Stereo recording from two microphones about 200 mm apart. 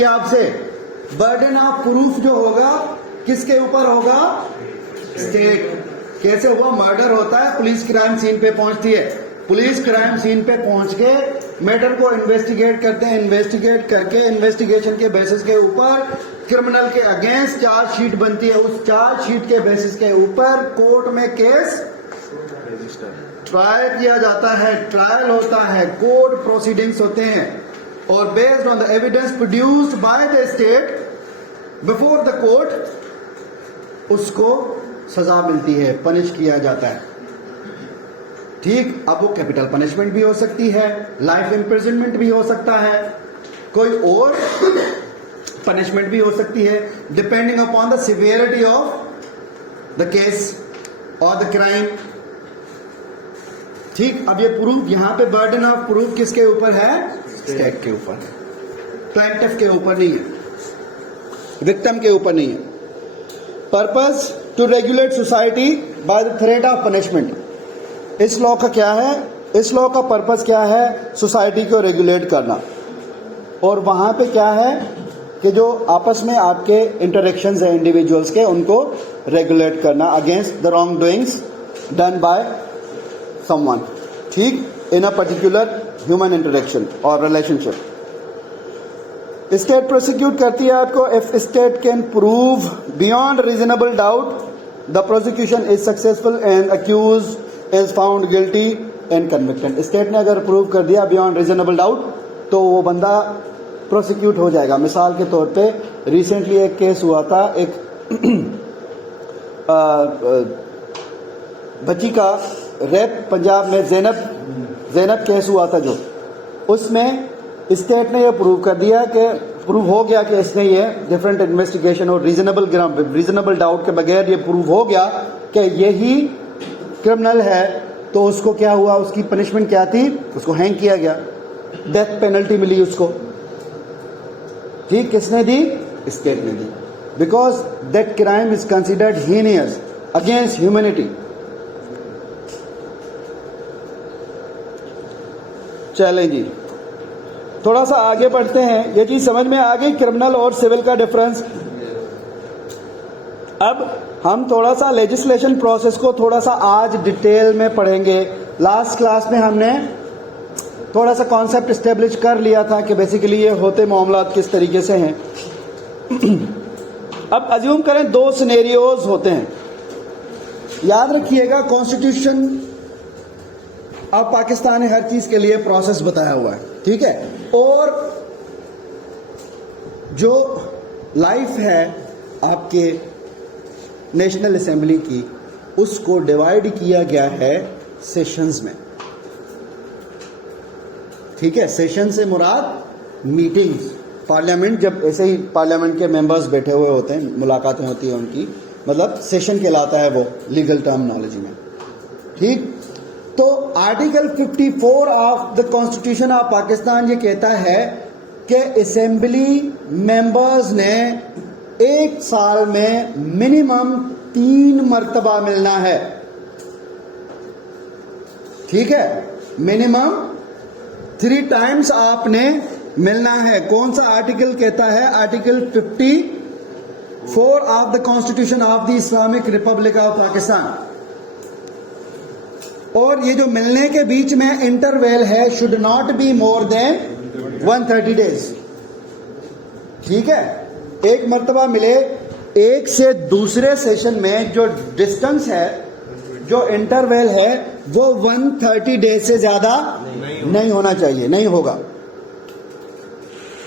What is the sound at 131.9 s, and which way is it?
A man's voice, 35° right (ahead or behind).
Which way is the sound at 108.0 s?
30° right (ahead or behind).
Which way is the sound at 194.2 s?
60° right (ahead or behind).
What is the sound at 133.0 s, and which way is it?
Speech, 20° right (ahead or behind).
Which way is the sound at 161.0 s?
35° right (ahead or behind).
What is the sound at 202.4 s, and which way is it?
Speech, 45° right (ahead or behind).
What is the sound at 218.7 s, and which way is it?
A woman's voice, 50° right (ahead or behind).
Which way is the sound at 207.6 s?
55° right (ahead or behind).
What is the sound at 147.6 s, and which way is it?
Speech, 30° right (ahead or behind).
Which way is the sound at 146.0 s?
30° right (ahead or behind).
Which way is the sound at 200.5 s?
45° right (ahead or behind).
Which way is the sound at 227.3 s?
55° right (ahead or behind).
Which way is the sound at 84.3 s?
20° right (ahead or behind).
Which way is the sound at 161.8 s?
40° right (ahead or behind).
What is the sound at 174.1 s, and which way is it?
A man's voice, 55° right (ahead or behind).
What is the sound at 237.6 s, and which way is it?
A man's voice, 45° right (ahead or behind).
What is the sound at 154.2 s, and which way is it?
Speech, 30° right (ahead or behind).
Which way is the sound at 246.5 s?
10° right (ahead or behind).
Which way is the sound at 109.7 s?
20° right (ahead or behind).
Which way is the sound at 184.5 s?
60° right (ahead or behind).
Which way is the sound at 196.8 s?
50° right (ahead or behind).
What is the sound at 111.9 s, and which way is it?
A man's voice, 25° right (ahead or behind).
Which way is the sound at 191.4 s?
60° right (ahead or behind).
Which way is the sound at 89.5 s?
25° right (ahead or behind).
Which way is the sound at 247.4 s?
50° right (ahead or behind).